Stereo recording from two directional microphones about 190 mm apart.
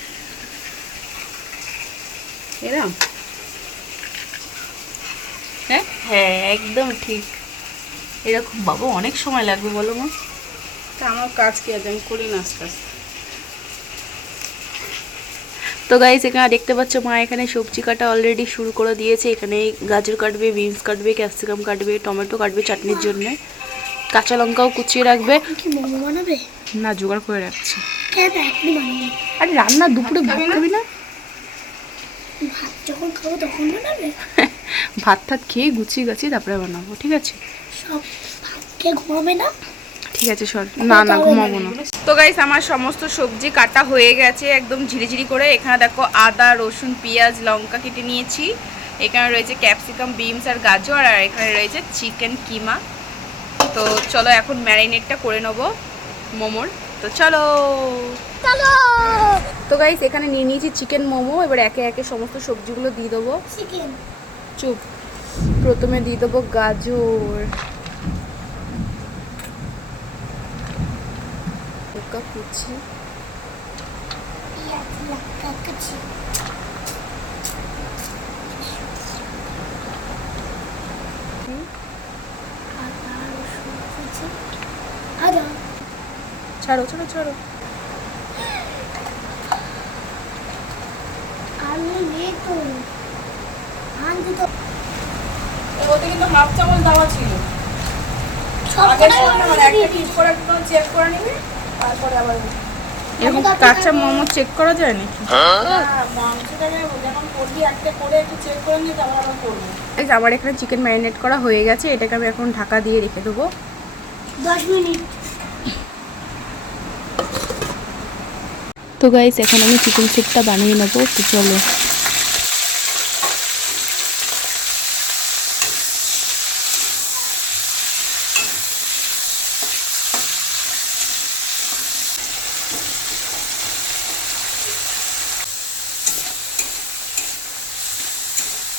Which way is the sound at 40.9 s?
10° right (ahead or behind).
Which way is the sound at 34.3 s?
5° right (ahead or behind).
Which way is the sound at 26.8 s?
5° right (ahead or behind).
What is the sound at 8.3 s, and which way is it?
Speech, 5° left (ahead or behind).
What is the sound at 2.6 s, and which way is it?
Speech, 40° right (ahead or behind).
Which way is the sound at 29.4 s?
15° right (ahead or behind).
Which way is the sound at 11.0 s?
35° right (ahead or behind).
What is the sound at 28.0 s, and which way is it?
Speech, 60° right (ahead or behind).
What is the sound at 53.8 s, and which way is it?
Speech, 5° right (ahead or behind).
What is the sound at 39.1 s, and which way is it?
Speech, 40° right (ahead or behind).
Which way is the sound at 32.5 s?
55° right (ahead or behind).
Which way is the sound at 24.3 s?
Centre (ahead or behind).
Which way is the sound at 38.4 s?
55° right (ahead or behind).